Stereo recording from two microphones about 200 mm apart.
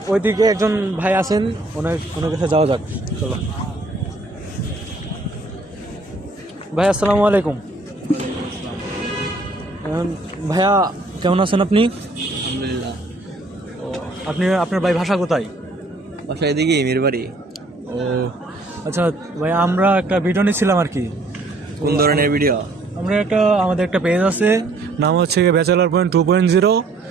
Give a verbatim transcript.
ওইদিকে একজন ভাই আছেন, ওনার ওনার কাছে যাওয়া যাক, চলো। ভাই আসসালামু আলাইকুম। ভাইয়া কেমন আছেন আপনি? আলহামদুলিল্লাহ। ও আপনি আপনার ভাই ভাষা কোথায়? বাসা এদিকে মেয়ের বাড়ি। ও আচ্ছা ভাই, আমরা একটা ভিডিও নিয়েছিলাম আর কি। কোন ধরনের ভিডিও? আমরা একটা আমাদের একটা পেজ আছে, নাম হচ্ছে bachelor point two point zero.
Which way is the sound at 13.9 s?
Centre (ahead or behind).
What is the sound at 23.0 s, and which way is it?
Speech, 5° right (ahead or behind).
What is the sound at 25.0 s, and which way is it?
Speech, 55° right (ahead or behind).